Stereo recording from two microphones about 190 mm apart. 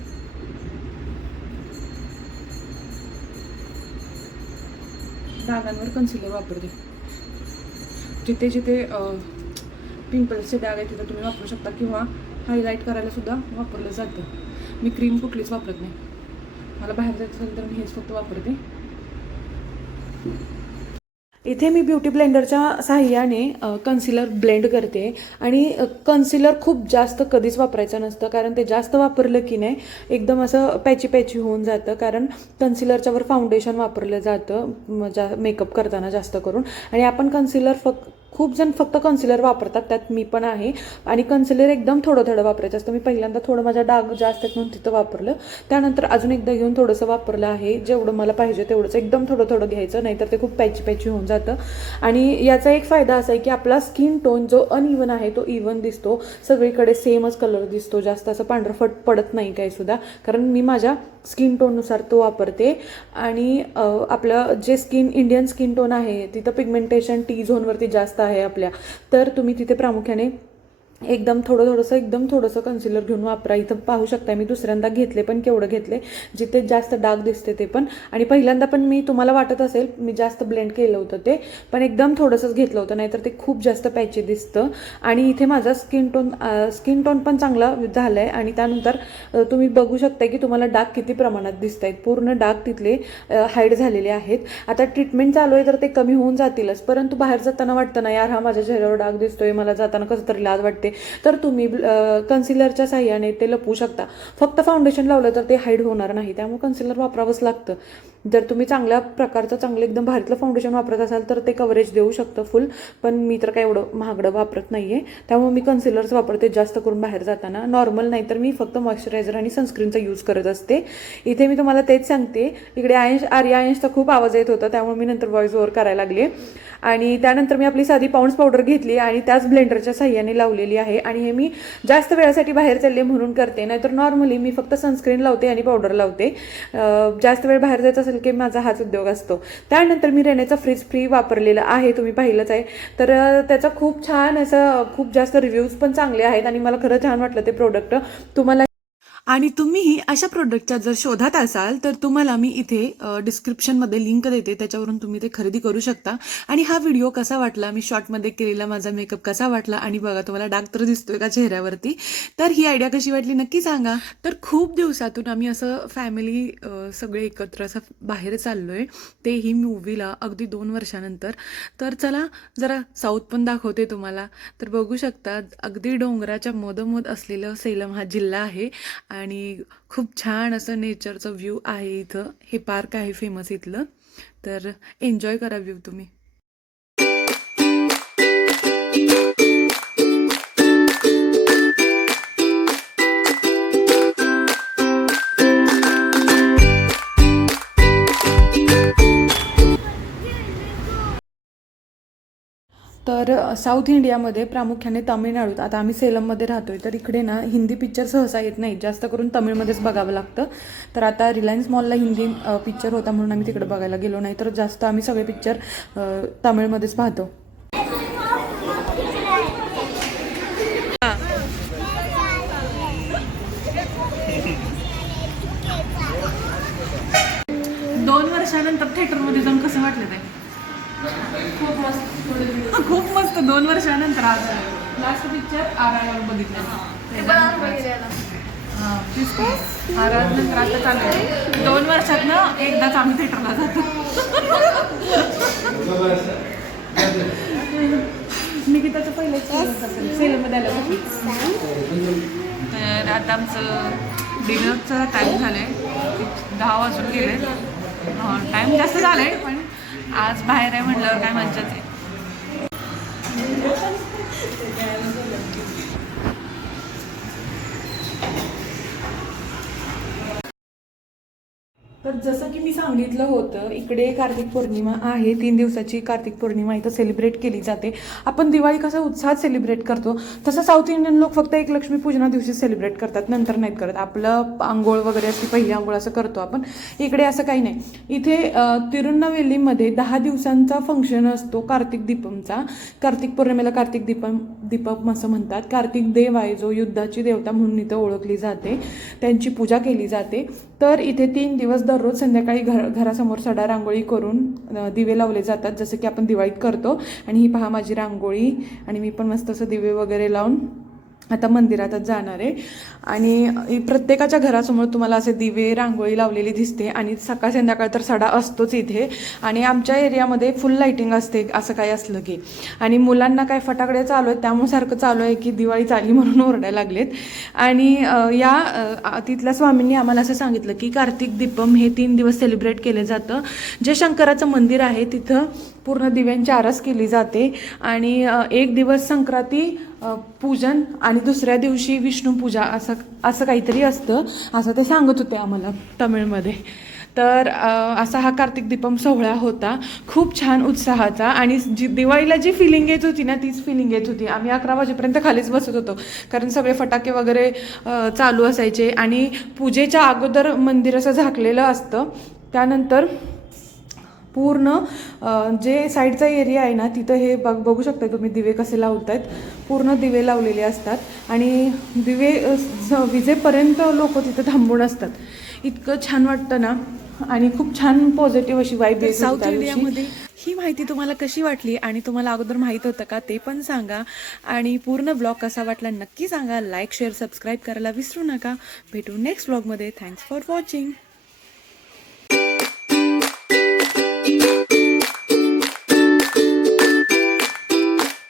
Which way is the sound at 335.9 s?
10° left (ahead or behind).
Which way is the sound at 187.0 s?
5° right (ahead or behind).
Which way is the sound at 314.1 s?
Centre (ahead or behind).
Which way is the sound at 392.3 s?
5° right (ahead or behind).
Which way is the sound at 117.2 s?
10° left (ahead or behind).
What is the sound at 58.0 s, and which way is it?
A woman's voice, 10° left (ahead or behind).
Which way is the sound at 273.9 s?
40° right (ahead or behind).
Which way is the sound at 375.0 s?
5° left (ahead or behind).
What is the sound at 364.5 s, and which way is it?
A woman's voice, centre (ahead or behind).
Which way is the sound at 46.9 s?
5° left (ahead or behind).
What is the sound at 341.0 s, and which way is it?
A woman's voice, 15° left (ahead or behind).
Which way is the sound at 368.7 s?
Centre (ahead or behind).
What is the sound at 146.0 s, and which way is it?
A woman's voice, 15° left (ahead or behind).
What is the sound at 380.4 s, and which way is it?
Speech, 5° right (ahead or behind).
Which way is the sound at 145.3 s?
Centre (ahead or behind).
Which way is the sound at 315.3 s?
10° left (ahead or behind).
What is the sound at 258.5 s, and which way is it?
A woman's voice, 5° right (ahead or behind).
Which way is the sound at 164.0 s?
Centre (ahead or behind).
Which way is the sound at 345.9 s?
Centre (ahead or behind).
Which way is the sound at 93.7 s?
5° left (ahead or behind).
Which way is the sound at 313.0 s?
15° right (ahead or behind).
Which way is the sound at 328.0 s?
Centre (ahead or behind).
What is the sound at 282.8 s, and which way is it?
A woman's voice, centre (ahead or behind).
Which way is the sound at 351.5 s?
Centre (ahead or behind).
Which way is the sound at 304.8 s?
10° left (ahead or behind).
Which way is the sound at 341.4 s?
Centre (ahead or behind).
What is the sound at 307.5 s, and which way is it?
A woman's voice, 5° left (ahead or behind).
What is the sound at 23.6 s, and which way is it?
A woman's voice, 5° left (ahead or behind).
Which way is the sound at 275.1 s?
Centre (ahead or behind).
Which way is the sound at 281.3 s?
10° right (ahead or behind).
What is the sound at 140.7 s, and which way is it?
A woman's voice, 5° left (ahead or behind).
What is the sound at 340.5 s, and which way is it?
A woman's voice, centre (ahead or behind).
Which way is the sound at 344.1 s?
20° left (ahead or behind).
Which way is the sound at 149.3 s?
10° right (ahead or behind).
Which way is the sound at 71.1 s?
5° left (ahead or behind).